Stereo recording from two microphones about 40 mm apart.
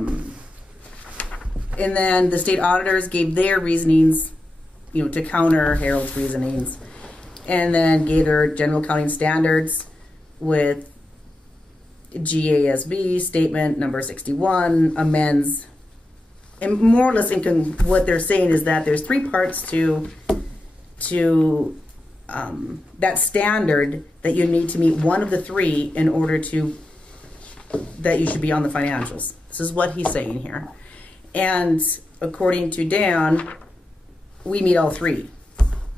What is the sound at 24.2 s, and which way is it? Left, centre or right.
Speech, left.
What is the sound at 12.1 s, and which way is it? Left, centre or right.
Speech, left.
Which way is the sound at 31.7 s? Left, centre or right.
Left.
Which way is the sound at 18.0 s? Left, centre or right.
Left.